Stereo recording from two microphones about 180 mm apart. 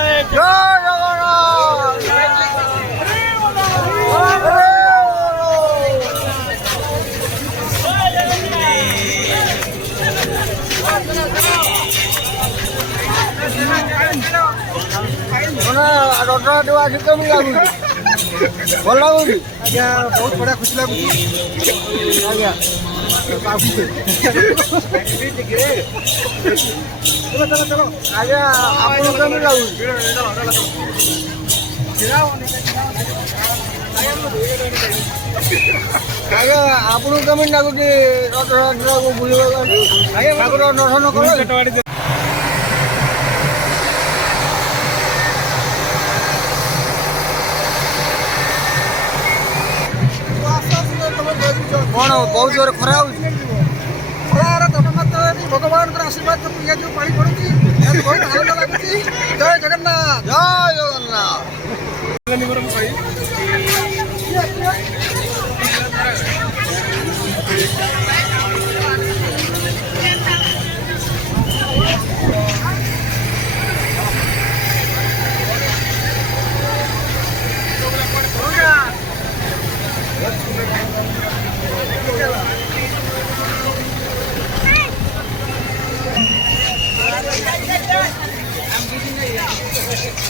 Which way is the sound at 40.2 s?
35° right (ahead or behind).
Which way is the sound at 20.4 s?
5° right (ahead or behind).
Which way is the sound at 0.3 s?
10° right (ahead or behind).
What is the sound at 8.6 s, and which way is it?
Music, 45° right (ahead or behind).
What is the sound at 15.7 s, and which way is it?
A man's voice, 25° right (ahead or behind).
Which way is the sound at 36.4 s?
40° right (ahead or behind).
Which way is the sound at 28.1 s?
15° right (ahead or behind).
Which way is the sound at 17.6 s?
55° right (ahead or behind).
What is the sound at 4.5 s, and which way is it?
Cat, 15° right (ahead or behind).